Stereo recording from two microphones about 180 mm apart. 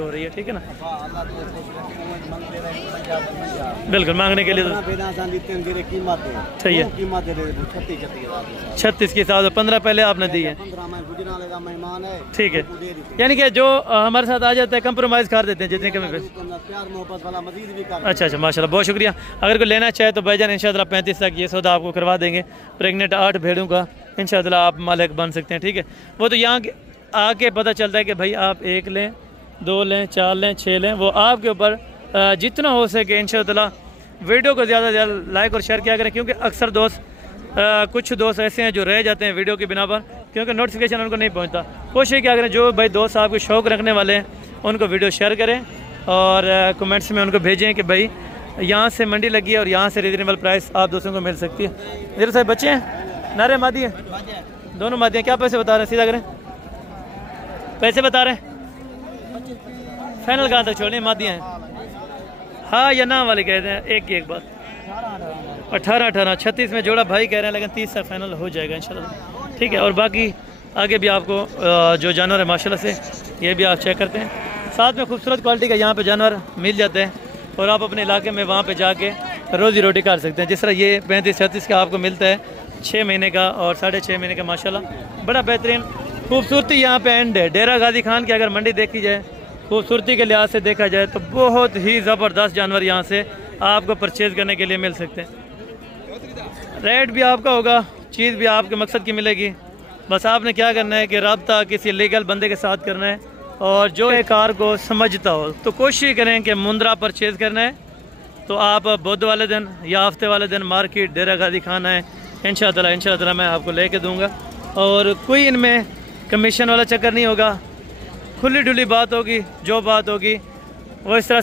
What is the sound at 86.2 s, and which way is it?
A man's voice, 30° right (ahead or behind).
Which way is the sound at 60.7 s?
10° right (ahead or behind).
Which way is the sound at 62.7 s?
5° right (ahead or behind).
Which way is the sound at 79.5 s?
25° right (ahead or behind).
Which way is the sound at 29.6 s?
35° right (ahead or behind).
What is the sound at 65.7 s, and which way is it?
Speech, 10° right (ahead or behind).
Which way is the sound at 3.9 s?
10° right (ahead or behind).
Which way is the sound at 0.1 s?
Centre (ahead or behind).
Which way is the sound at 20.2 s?
10° right (ahead or behind).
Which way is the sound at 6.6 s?
15° right (ahead or behind).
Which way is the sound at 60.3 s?
10° right (ahead or behind).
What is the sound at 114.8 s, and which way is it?
A man's voice, 35° right (ahead or behind).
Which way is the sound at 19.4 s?
Centre (ahead or behind).